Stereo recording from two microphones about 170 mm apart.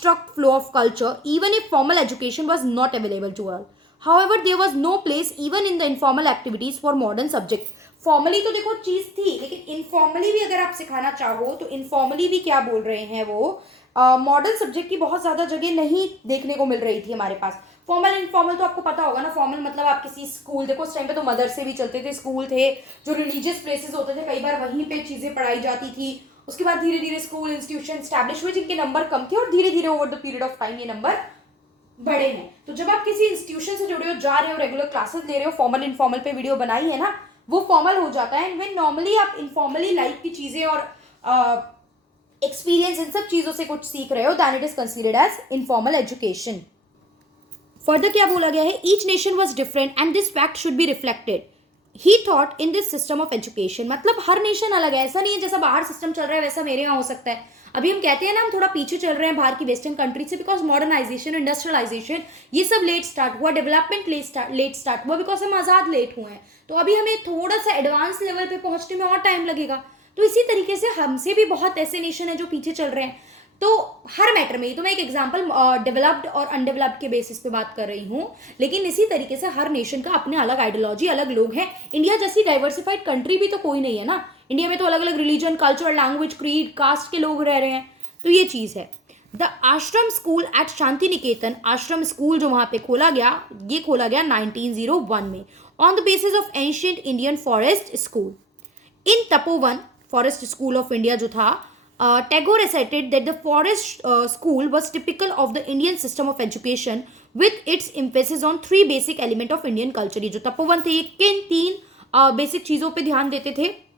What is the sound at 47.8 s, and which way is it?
A woman's voice, 35° right (ahead or behind).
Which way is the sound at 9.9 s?
55° right (ahead or behind).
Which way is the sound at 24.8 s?
60° right (ahead or behind).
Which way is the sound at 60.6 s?
60° right (ahead or behind).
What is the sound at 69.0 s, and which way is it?
A woman's voice, 50° right (ahead or behind).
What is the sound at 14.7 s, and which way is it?
A woman's voice, 40° right (ahead or behind).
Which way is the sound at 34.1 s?
35° right (ahead or behind).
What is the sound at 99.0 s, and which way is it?
A woman's voice, 45° right (ahead or behind).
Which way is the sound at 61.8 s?
40° right (ahead or behind).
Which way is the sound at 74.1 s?
60° right (ahead or behind).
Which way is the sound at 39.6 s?
50° right (ahead or behind).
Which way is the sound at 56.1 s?
50° right (ahead or behind).